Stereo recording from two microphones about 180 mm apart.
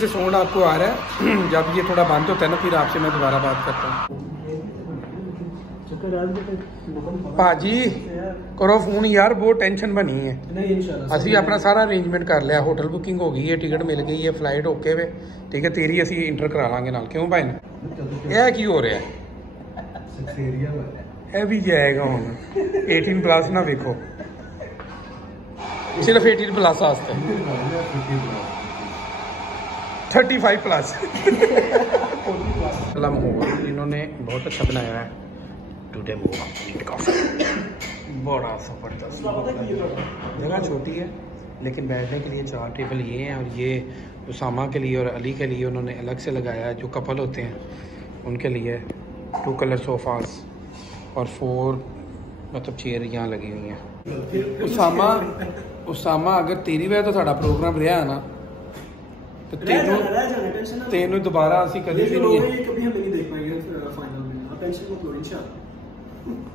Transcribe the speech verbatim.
Sound आपको आ रहा है, जब ये थोड़ा बंद होता है ना फिर आपसे मैं दोबारा बात करता हूँ। भाजी करो फोन यार, बहुत टेंशन बनी है। असी अपना सारा अरेंजमेंट कर लिया, होटल बुकिंग हो गई है, टिकट मिल गई है, फ्लाइट ओके वे, ठीक है। तेरी असी इंटर करा लांगे नाल, क्यों भाई यह की हो रहा है भी जाएगा हूँ एटीन प्लस ना वेखो, सिर्फ एटीन प्लस वास्ते थर्टी फाइव प्लस माहौल इन्होंने बहुत अच्छा बनाया है। टूटे बड़ा ज़बरदस्त जगह, छोटी है लेकिन बैठने के लिए चार टेबल ये हैं, और ये उसामा के लिए और अली के लिए उन्होंने अलग से लगाया है, जो कपल होते हैं उनके लिए टू कलर सोफास और फोर मतलब चेयर यहाँ लगी हुई हैं। उसामा उसामा अगर तेरी वजह तो साड़ा प्रोग्राम रहा है ना, तो तेनू तेनू दोबारा असी कभी भी नहीं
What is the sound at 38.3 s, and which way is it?
A man's voice, 15° left (ahead or behind).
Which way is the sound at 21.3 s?
10° left (ahead or behind).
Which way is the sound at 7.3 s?
25° left (ahead or behind).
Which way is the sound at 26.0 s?
25° left (ahead or behind).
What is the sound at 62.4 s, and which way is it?
A man's voice, 15° right (ahead or behind).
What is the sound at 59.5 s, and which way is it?
A man's voice, 5° left (ahead or behind).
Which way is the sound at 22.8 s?
15° left (ahead or behind).